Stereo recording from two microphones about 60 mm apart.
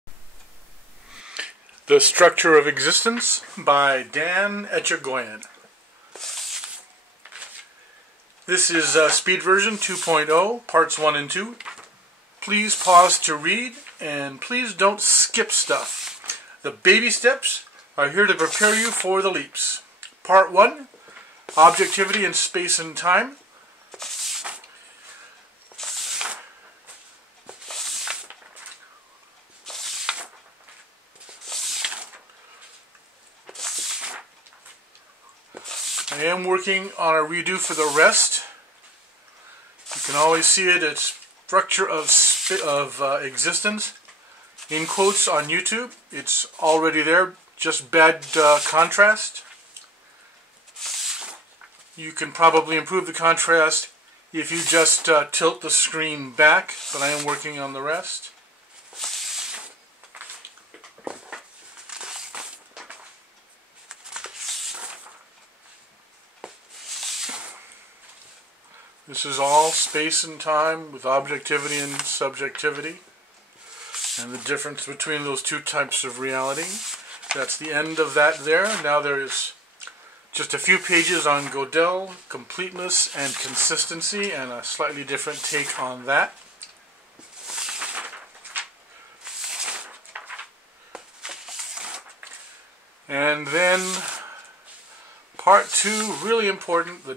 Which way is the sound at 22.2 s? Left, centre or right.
Right.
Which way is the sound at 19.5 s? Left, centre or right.
Right.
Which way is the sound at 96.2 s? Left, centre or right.
Right.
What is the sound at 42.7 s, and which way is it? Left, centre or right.
Speech, right.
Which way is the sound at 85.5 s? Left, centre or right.
Right.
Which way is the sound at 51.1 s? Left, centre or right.
Centre.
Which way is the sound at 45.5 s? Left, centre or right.
Right.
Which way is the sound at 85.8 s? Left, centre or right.
Right.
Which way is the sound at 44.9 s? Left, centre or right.
Right.